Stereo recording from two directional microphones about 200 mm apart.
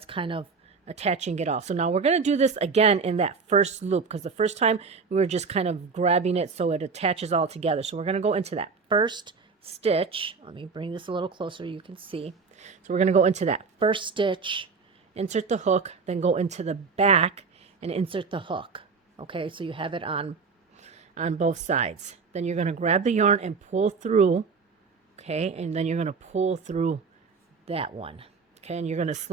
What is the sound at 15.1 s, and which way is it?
Speech, 35° right (ahead or behind).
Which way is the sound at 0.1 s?
25° right (ahead or behind).